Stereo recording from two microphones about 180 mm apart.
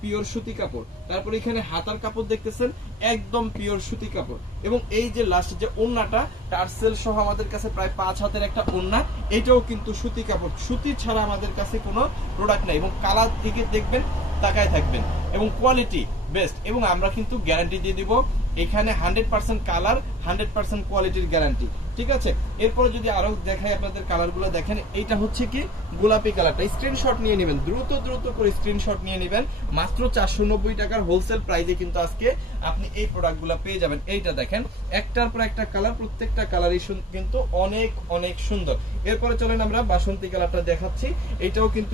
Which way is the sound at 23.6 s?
40° right (ahead or behind).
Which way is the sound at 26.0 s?
45° right (ahead or behind).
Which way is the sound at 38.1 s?
45° right (ahead or behind).